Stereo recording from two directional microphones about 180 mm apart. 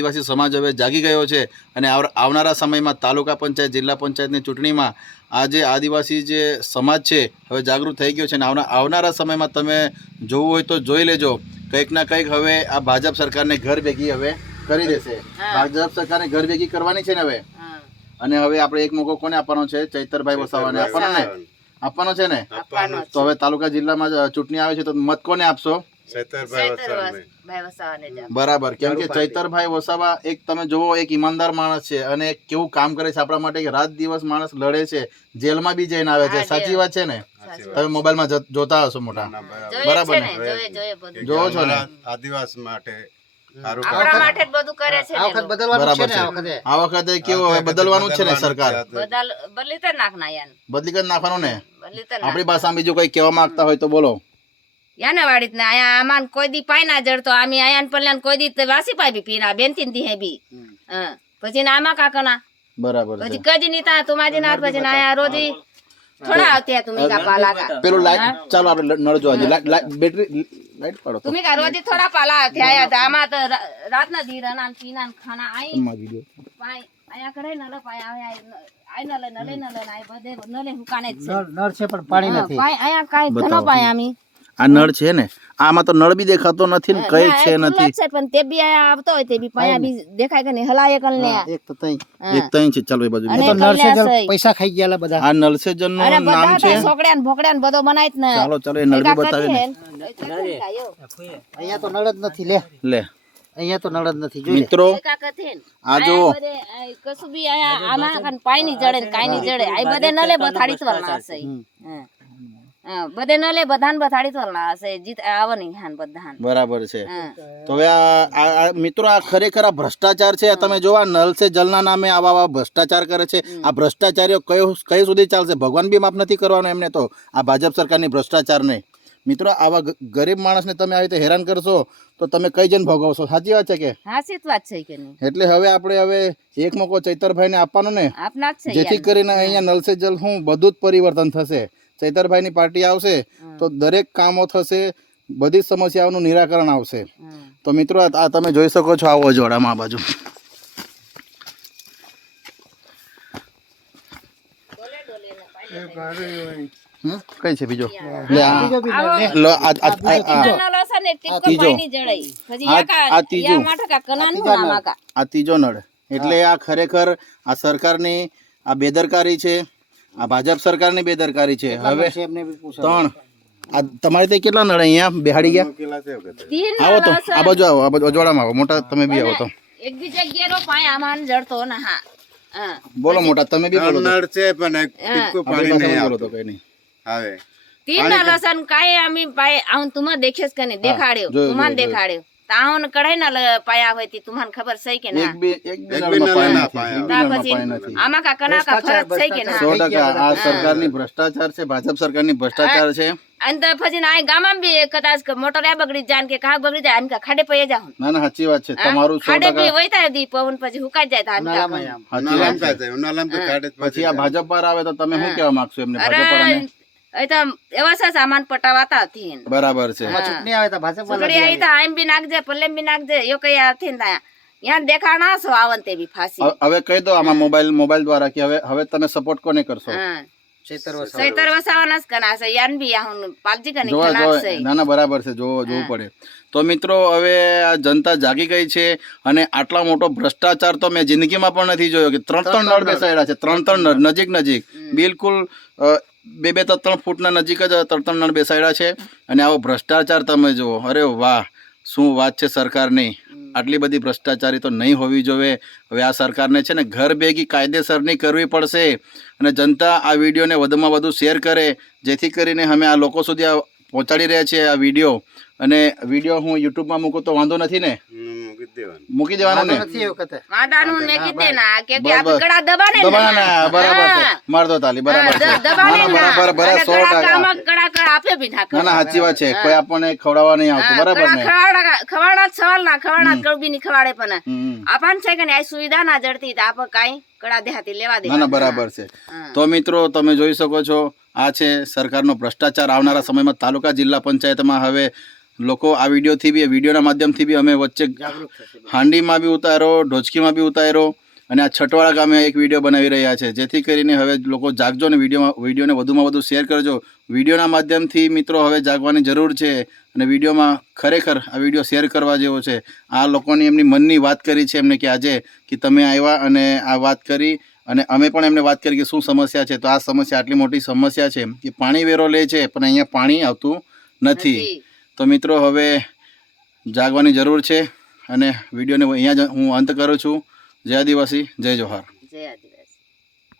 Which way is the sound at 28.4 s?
10° left (ahead or behind).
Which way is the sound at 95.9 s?
45° right (ahead or behind).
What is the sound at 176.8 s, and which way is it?
Speech, 35° left (ahead or behind).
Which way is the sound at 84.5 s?
10° right (ahead or behind).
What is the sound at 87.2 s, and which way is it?
Speech, 40° right (ahead or behind).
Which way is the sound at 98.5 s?
10° left (ahead or behind).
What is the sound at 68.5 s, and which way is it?
A man's voice, 30° left (ahead or behind).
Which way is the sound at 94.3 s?
30° left (ahead or behind).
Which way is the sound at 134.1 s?
10° right (ahead or behind).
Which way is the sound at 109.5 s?
5° right (ahead or behind).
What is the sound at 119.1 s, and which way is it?
Speech, 35° right (ahead or behind).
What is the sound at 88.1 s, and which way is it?
Speech, 40° right (ahead or behind).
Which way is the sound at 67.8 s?
30° left (ahead or behind).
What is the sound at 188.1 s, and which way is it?
A woman's voice, 5° left (ahead or behind).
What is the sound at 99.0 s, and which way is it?
Speech, 15° right (ahead or behind).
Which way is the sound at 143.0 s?
65° right (ahead or behind).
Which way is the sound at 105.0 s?
75° right (ahead or behind).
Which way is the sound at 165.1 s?
40° right (ahead or behind).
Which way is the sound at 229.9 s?
10° right (ahead or behind).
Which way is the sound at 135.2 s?
65° right (ahead or behind).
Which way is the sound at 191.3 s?
25° left (ahead or behind).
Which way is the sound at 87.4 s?
15° right (ahead or behind).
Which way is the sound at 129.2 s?
50° right (ahead or behind).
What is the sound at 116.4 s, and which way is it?
Speech, 35° right (ahead or behind).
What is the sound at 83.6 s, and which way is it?
Speech, 30° right (ahead or behind).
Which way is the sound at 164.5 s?
20° left (ahead or behind).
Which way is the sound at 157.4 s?
Centre (ahead or behind).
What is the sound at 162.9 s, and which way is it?
Speech, 45° left (ahead or behind).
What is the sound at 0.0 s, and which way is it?
Speech, 10° left (ahead or behind).